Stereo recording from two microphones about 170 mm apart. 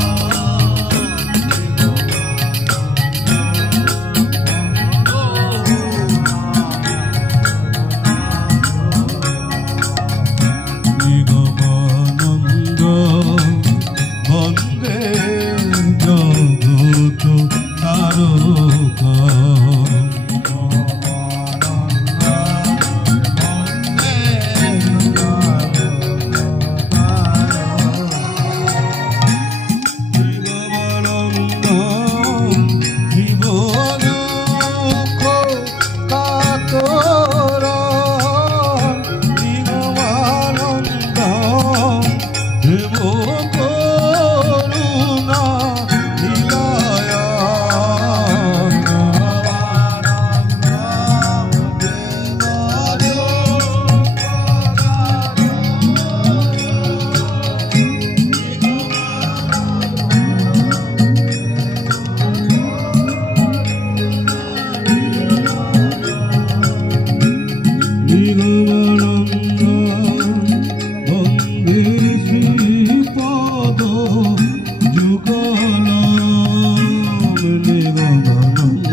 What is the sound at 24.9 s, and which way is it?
Music, 35° right (ahead or behind).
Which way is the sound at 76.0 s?
20° right (ahead or behind).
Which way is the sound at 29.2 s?
40° right (ahead or behind).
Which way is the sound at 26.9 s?
10° right (ahead or behind).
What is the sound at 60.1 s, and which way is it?
Music, 20° right (ahead or behind).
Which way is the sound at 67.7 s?
20° right (ahead or behind).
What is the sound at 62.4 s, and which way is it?
Music, 25° right (ahead or behind).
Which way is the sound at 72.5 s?
25° right (ahead or behind).